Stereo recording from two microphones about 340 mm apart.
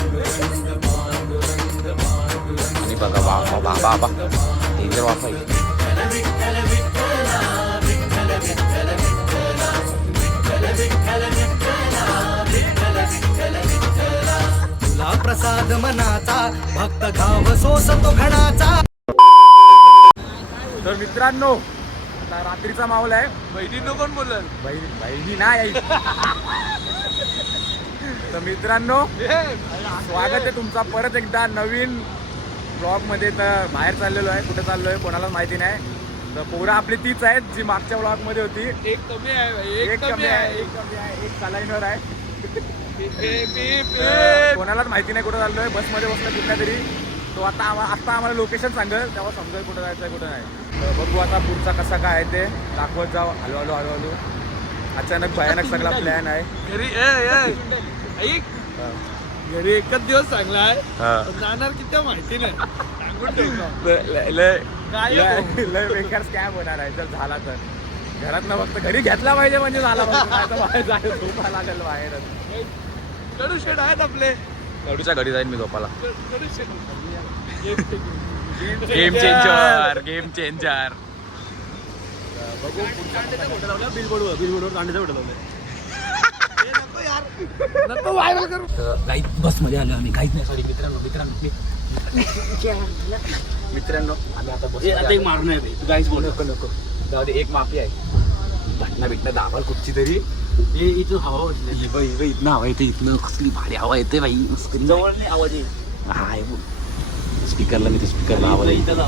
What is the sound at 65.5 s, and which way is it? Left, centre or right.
Speech, centre.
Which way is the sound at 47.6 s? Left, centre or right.
Centre.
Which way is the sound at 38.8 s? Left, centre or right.
Centre.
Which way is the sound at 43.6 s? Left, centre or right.
Centre.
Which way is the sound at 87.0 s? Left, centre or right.
Centre.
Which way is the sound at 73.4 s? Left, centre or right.
Centre.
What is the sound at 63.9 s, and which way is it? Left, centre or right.
Speech, left.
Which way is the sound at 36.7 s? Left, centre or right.
Centre.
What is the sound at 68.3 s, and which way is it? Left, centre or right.
Speech, centre.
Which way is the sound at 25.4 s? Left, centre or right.
Centre.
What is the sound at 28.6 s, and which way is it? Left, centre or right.
Speech, centre.